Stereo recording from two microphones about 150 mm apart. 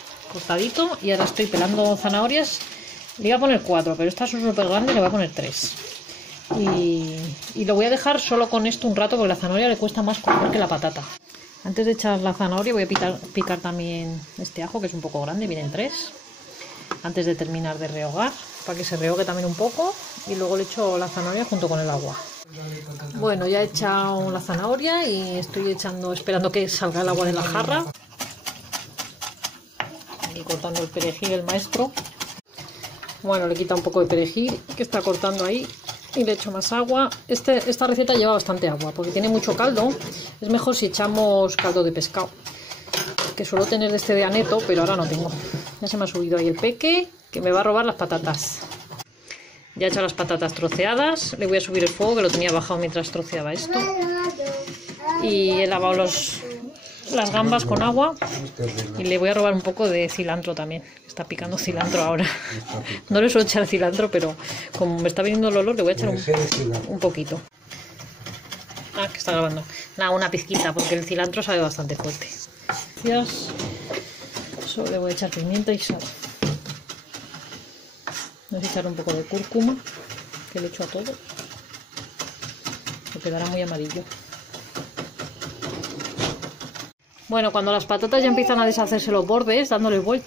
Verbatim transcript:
cortadito. Y ahora estoy pelando zanahorias. Le iba a poner cuatro, pero estas son súper grandes, le voy a poner tres. Y, y lo voy a dejar solo con esto un rato, porque la zanahoria le cuesta más cocer que la patata. Antes de echar la zanahoria voy a picar, picar también este ajo, que es un poco grande, vienen tres. Antes de terminar de rehogar, para que se rehogue también un poco. Y luego le echo la zanahoria junto con el agua. Bueno, ya he echado la zanahoria y estoy echando, esperando que salga el agua de la jarra. Aquí cortando el perejil el maestro. Bueno, le quita un poco de perejil que está cortando ahí y le echo más agua. Este, esta receta lleva bastante agua porque tiene mucho caldo. Es mejor si echamos caldo de pescado, que suelo tener de este de aneto, pero ahora no tengo. Ya se me ha subido ahí el peque, que me va a robar las patatas. Ya he hecho las patatas troceadas. Le voy a subir el fuego, que lo tenía bajado mientras troceaba esto. Y he lavado los, las gambas con agua. Y le voy a robar un poco de cilantro también. Está picando cilantro ahora. No le suelo echar cilantro, pero como me está viniendo el olor, le voy a echar un, un poquito. Ah, que está grabando. Nada, una pizquita, porque el cilantro sabe bastante fuerte. Solo le voy a echar pimienta y sal. Voy a echar un poco de cúrcuma, que le echo a todo. Lo quedará muy amarillo. Bueno, cuando las patatas ya empiezan a deshacerse los bordes, dándoles vueltas,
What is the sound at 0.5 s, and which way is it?
Speech, 15° left (ahead or behind).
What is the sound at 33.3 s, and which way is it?
Speech, 20° left (ahead or behind).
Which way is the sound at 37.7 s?
30° left (ahead or behind).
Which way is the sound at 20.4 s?
10° left (ahead or behind).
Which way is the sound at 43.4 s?
25° left (ahead or behind).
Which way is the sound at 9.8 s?
45° left (ahead or behind).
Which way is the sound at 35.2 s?
15° left (ahead or behind).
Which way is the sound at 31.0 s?
10° left (ahead or behind).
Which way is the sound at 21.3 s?
25° left (ahead or behind).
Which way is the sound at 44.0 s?
20° left (ahead or behind).